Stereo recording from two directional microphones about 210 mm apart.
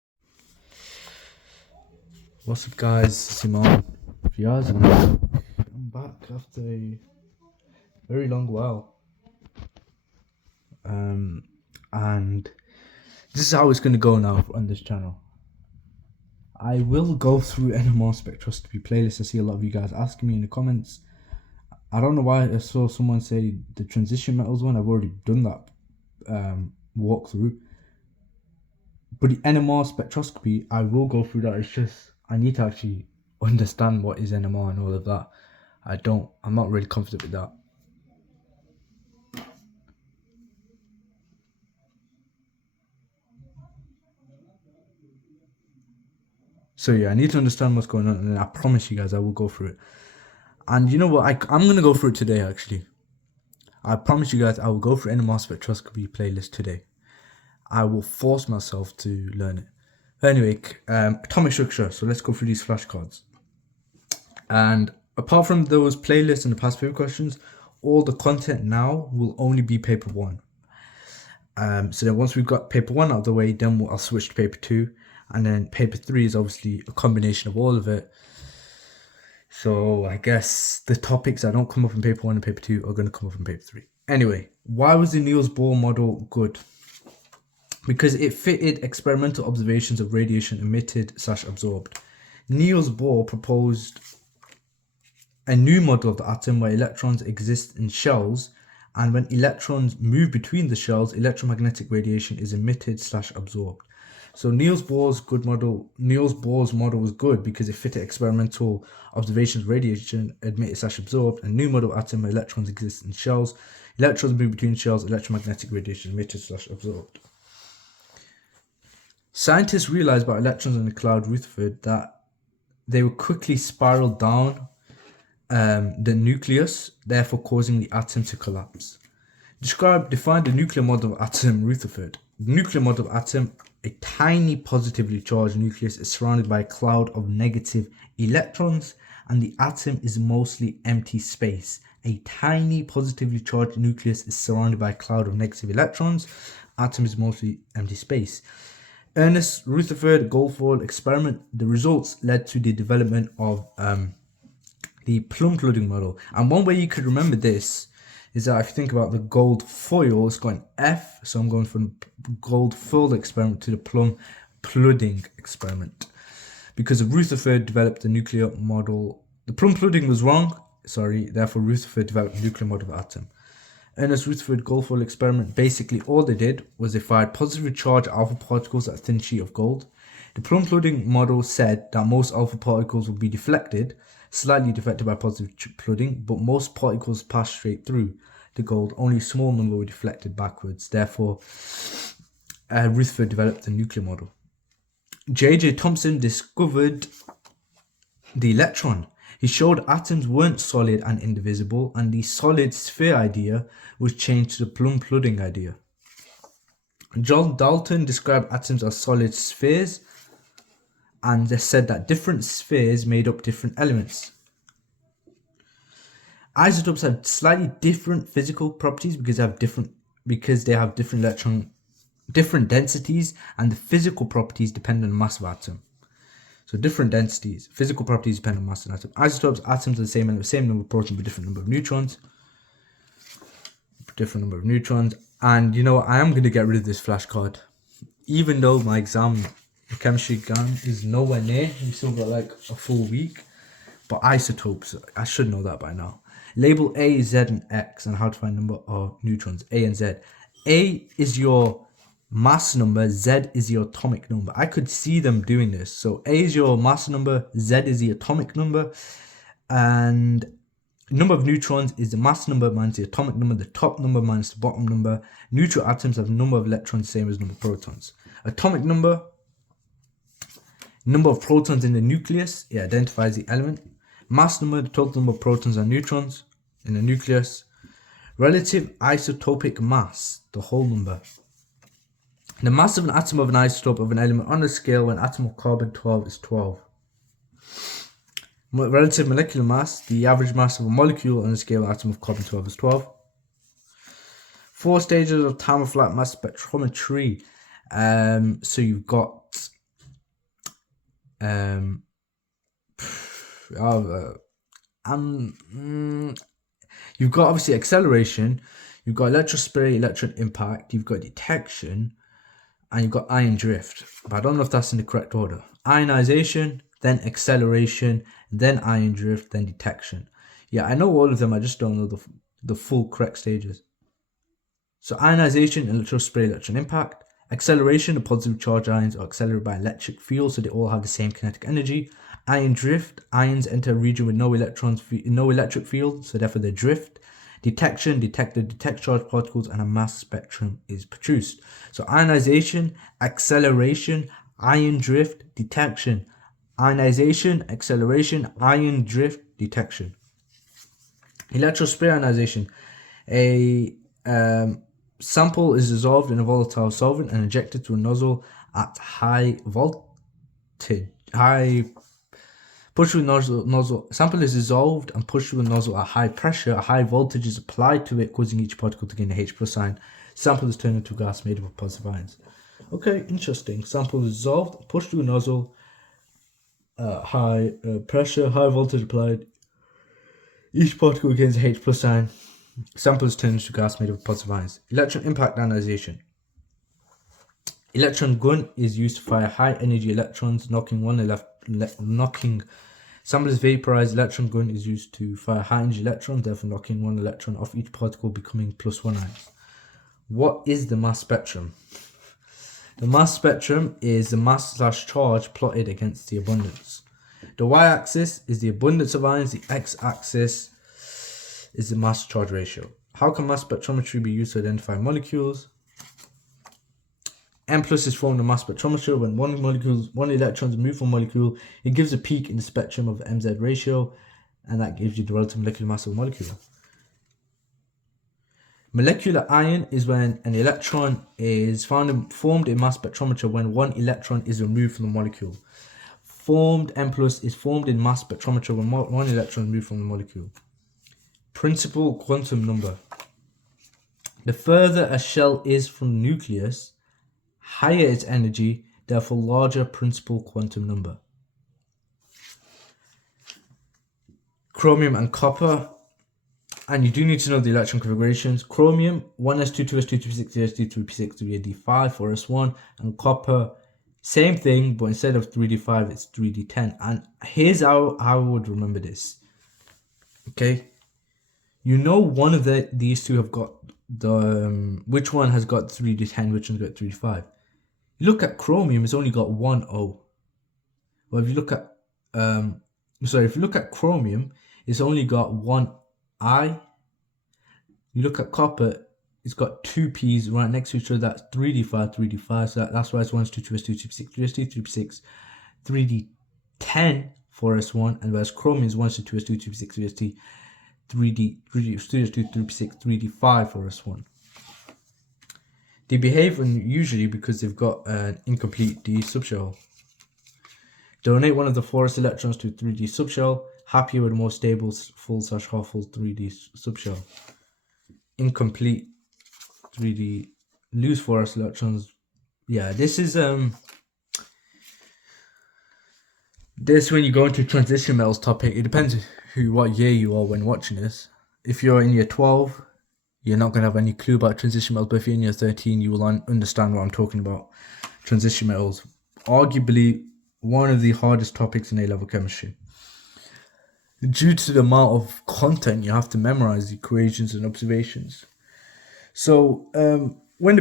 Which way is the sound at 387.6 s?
40° left (ahead or behind).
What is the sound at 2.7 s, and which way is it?
Speech, 45° left (ahead or behind).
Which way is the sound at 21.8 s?
40° left (ahead or behind).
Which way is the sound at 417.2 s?
35° left (ahead or behind).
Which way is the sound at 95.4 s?
45° left (ahead or behind).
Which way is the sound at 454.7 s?
35° left (ahead or behind).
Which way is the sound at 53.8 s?
60° left (ahead or behind).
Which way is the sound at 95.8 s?
45° left (ahead or behind).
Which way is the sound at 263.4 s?
40° left (ahead or behind).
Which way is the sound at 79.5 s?
55° left (ahead or behind).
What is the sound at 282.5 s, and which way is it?
Speech, 45° left (ahead or behind).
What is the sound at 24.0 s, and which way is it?
Speech, 45° left (ahead or behind).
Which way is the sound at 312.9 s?
40° left (ahead or behind).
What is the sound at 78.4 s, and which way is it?
Snort, 60° left (ahead or behind).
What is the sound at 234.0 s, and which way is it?
Speech, 50° left (ahead or behind).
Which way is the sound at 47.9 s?
40° left (ahead or behind).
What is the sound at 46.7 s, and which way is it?
Speech, 50° left (ahead or behind).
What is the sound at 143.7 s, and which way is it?
Speech, 40° left (ahead or behind).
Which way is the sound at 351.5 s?
40° left (ahead or behind).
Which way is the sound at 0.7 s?
Centre (ahead or behind).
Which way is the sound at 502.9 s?
35° left (ahead or behind).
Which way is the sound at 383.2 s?
35° left (ahead or behind).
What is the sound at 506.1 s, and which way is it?
Speech, 35° left (ahead or behind).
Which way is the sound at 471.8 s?
35° left (ahead or behind).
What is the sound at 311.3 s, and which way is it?
Speech, 40° left (ahead or behind).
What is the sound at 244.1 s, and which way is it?
Speech, 50° left (ahead or behind).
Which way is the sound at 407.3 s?
35° left (ahead or behind).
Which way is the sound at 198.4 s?
45° left (ahead or behind).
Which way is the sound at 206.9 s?
45° left (ahead or behind).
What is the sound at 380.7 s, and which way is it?
Speech, 35° left (ahead or behind).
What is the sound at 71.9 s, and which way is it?
Speech, 50° left (ahead or behind).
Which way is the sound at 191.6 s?
45° left (ahead or behind).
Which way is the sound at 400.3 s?
35° left (ahead or behind).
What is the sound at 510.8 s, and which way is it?
Speech, 35° left (ahead or behind).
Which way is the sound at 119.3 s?
55° left (ahead or behind).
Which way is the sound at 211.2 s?
45° left (ahead or behind).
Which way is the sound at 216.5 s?
40° left (ahead or behind).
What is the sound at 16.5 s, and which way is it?
Speech, 40° left (ahead or behind).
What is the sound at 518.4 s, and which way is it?
Speech, 40° left (ahead or behind).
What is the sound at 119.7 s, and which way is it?
Speech, 50° left (ahead or behind).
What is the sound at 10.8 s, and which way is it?
Speech, 40° left (ahead or behind).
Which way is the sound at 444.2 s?
35° left (ahead or behind).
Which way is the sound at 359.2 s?
40° left (ahead or behind).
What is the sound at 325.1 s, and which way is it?
Speech, 40° left (ahead or behind).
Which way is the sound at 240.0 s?
50° left (ahead or behind).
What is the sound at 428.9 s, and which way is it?
Speech, 35° left (ahead or behind).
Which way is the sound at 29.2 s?
40° left (ahead or behind).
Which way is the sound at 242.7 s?
35° left (ahead or behind).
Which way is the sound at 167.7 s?
45° left (ahead or behind).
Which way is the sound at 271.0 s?
45° left (ahead or behind).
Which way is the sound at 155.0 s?
45° left (ahead or behind).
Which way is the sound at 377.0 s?
35° left (ahead or behind).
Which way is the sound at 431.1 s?
35° left (ahead or behind).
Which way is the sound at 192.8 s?
45° left (ahead or behind).